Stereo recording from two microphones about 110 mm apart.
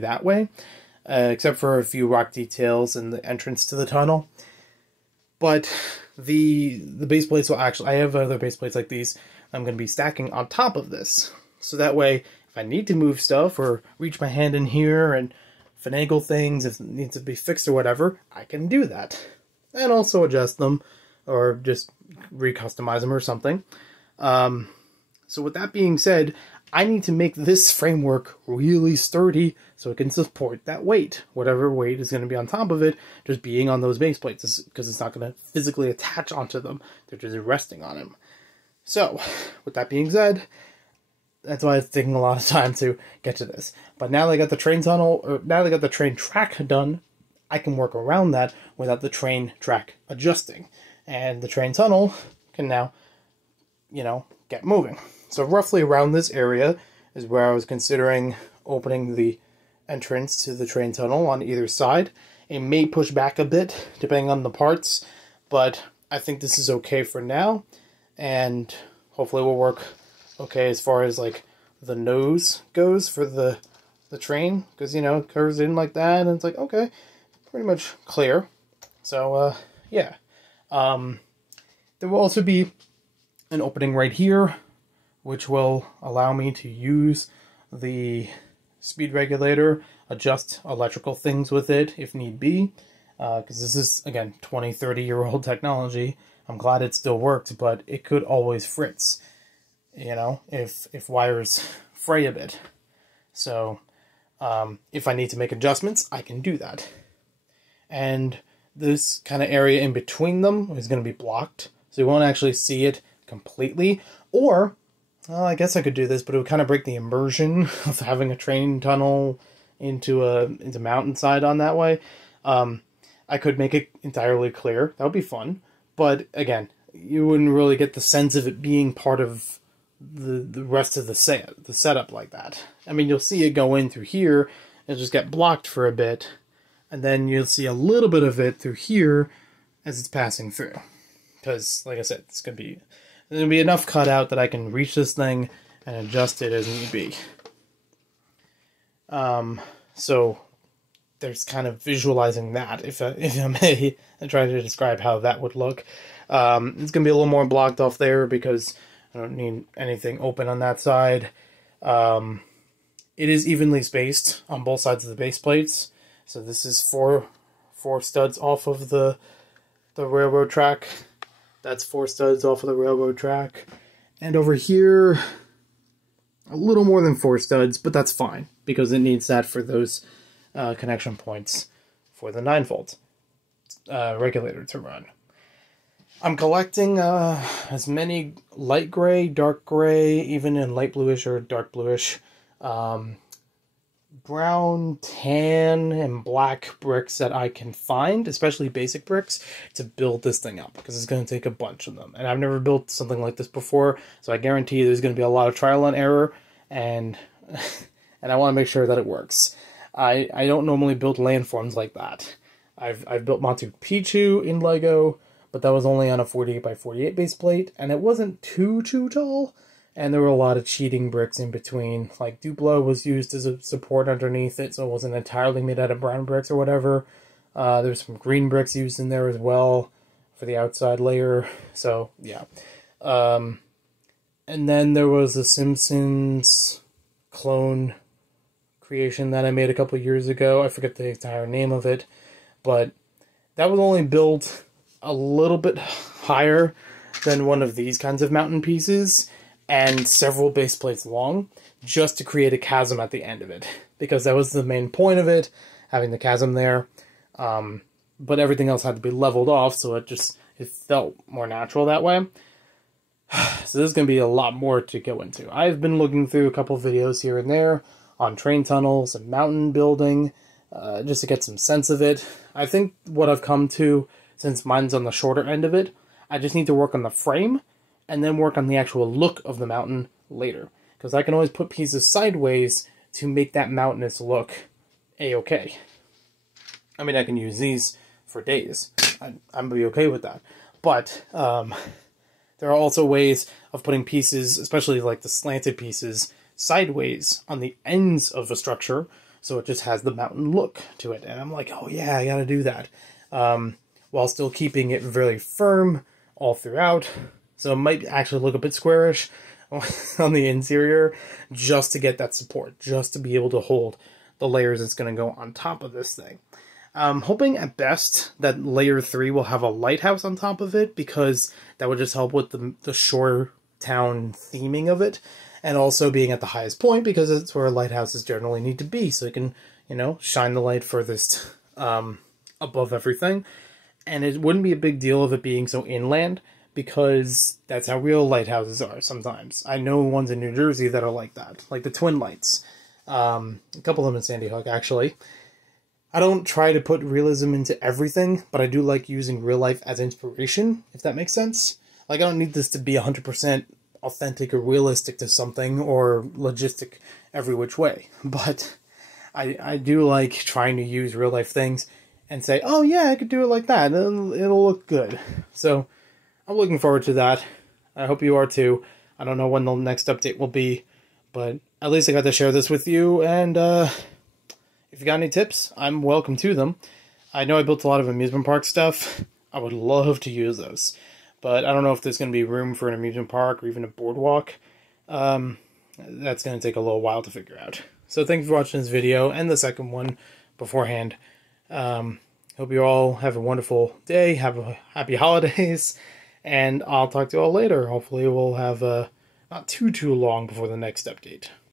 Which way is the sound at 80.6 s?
20° right (ahead or behind).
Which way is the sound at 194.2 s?
30° left (ahead or behind).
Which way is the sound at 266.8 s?
35° right (ahead or behind).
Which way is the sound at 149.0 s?
5° left (ahead or behind).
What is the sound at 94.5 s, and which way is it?
Speech, 15° right (ahead or behind).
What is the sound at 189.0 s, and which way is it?
Speech, centre (ahead or behind).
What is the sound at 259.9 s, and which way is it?
Speech, 15° right (ahead or behind).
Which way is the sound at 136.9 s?
20° right (ahead or behind).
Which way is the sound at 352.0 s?
35° right (ahead or behind).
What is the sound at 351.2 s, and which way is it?
Speech, 75° right (ahead or behind).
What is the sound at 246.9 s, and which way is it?
Speech, 25° right (ahead or behind).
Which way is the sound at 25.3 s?
10° right (ahead or behind).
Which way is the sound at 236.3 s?
25° right (ahead or behind).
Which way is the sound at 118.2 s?
15° right (ahead or behind).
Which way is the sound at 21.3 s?
30° right (ahead or behind).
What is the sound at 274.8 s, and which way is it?
Speech, 10° right (ahead or behind).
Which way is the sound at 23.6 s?
10° right (ahead or behind).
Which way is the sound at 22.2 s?
20° right (ahead or behind).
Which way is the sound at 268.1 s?
25° right (ahead or behind).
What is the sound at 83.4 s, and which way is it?
Speech, 15° right (ahead or behind).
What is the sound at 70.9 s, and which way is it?
Speech, 10° right (ahead or behind).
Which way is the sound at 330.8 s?
20° right (ahead or behind).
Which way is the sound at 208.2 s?
30° right (ahead or behind).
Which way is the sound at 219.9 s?
20° right (ahead or behind).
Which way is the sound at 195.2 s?
5° left (ahead or behind).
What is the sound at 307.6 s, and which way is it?
Speech, 20° right (ahead or behind).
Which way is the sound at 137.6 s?
5° right (ahead or behind).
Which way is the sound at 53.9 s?
10° right (ahead or behind).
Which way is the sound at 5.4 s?
15° right (ahead or behind).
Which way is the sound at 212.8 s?
15° right (ahead or behind).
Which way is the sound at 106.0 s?
10° right (ahead or behind).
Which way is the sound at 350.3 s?
35° right (ahead or behind).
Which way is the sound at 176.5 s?
15° right (ahead or behind).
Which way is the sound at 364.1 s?
10° right (ahead or behind).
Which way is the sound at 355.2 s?
40° right (ahead or behind).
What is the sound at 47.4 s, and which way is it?
Speech, 25° right (ahead or behind).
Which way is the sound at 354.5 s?
35° right (ahead or behind).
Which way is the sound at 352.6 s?
15° right (ahead or behind).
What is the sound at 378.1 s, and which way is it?
Speech, 5° right (ahead or behind).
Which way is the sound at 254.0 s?
25° right (ahead or behind).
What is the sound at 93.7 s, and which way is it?
Speech, 15° right (ahead or behind).